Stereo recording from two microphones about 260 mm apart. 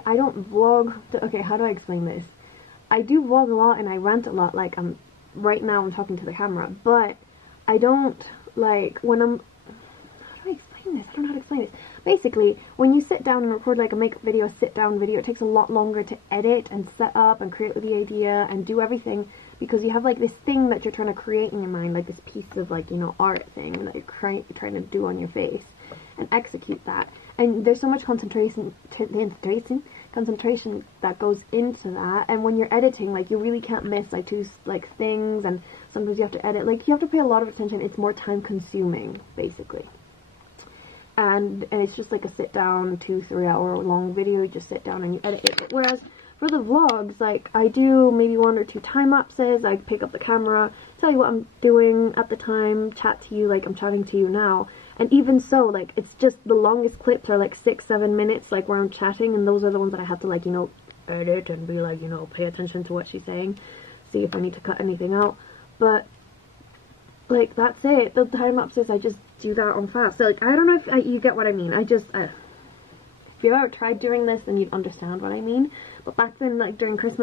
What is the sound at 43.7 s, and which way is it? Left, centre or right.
A woman's voice, left.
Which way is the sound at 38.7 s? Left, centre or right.
Centre.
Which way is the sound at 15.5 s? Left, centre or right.
Left.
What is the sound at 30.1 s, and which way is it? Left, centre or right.
Speech, centre.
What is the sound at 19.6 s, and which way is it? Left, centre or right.
Speech, centre.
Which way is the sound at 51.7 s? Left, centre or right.
Centre.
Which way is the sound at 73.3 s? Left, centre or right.
Centre.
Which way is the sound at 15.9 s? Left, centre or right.
Centre.